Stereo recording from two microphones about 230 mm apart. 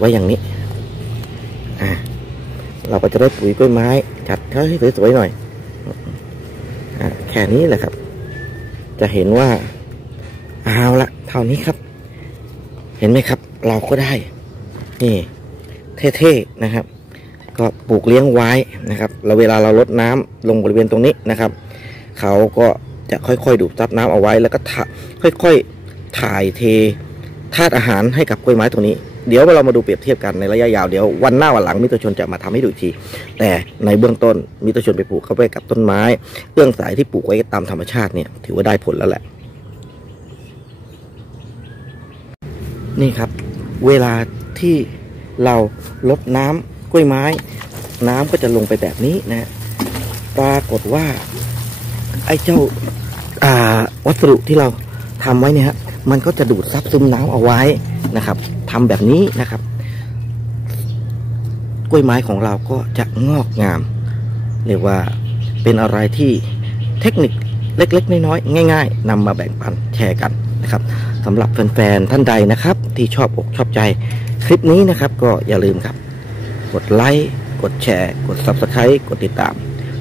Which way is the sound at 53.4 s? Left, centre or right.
Centre.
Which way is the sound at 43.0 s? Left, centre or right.
Centre.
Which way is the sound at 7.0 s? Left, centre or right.
Centre.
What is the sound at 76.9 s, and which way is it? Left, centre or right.
Speech, centre.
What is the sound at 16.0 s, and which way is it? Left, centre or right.
Speech, centre.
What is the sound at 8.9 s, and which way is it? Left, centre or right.
Speech, centre.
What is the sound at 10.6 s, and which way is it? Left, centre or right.
Speech, centre.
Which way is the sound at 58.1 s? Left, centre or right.
Centre.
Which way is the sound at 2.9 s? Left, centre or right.
Centre.